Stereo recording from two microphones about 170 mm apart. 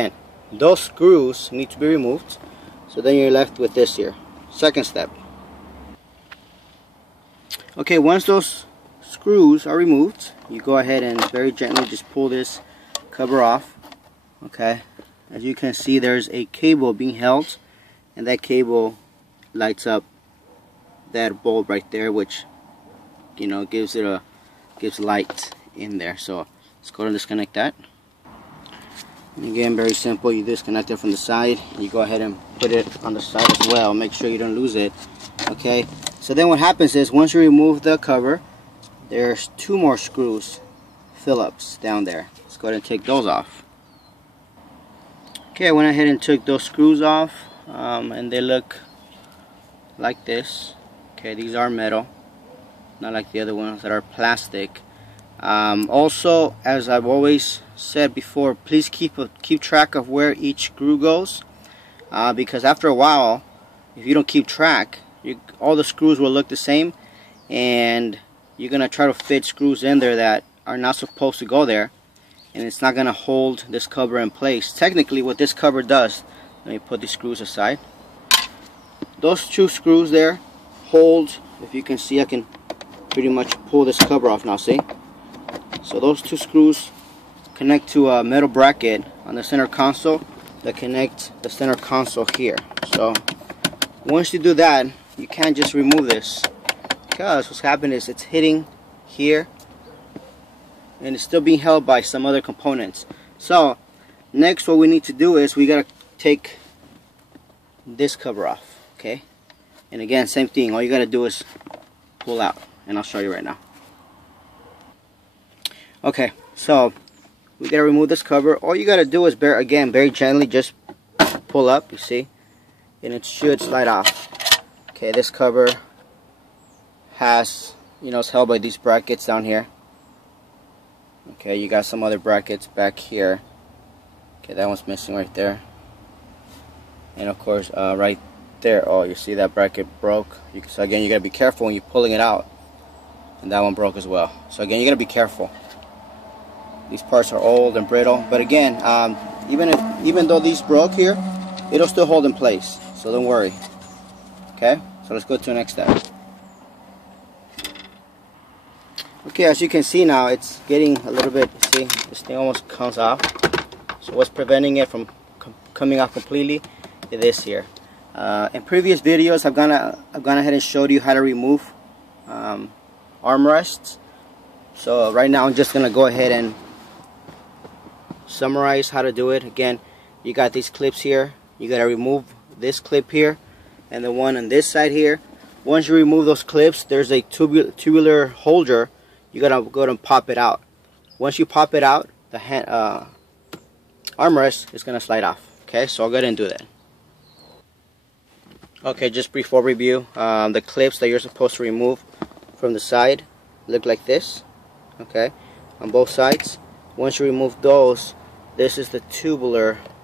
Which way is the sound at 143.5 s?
40° right (ahead or behind).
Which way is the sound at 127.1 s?
25° right (ahead or behind).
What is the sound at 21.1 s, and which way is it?
Speech, 5° right (ahead or behind).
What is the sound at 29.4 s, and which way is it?
Speech, 20° right (ahead or behind).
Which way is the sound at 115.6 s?
5° left (ahead or behind).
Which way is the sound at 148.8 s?
40° right (ahead or behind).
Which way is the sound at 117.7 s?
10° right (ahead or behind).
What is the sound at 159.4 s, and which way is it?
Speech, 10° right (ahead or behind).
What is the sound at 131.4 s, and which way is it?
Speech, 30° right (ahead or behind).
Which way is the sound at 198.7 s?
5° right (ahead or behind).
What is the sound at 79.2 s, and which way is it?
Speech, 10° right (ahead or behind).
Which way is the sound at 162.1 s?
5° right (ahead or behind).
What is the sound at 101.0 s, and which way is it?
Speech, 10° right (ahead or behind).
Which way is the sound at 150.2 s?
30° right (ahead or behind).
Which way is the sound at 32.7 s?
5° left (ahead or behind).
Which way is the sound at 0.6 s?
10° right (ahead or behind).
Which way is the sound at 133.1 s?
30° right (ahead or behind).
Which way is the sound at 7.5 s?
Centre (ahead or behind).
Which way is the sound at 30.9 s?
35° right (ahead or behind).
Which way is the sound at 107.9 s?
Centre (ahead or behind).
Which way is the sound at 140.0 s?
25° right (ahead or behind).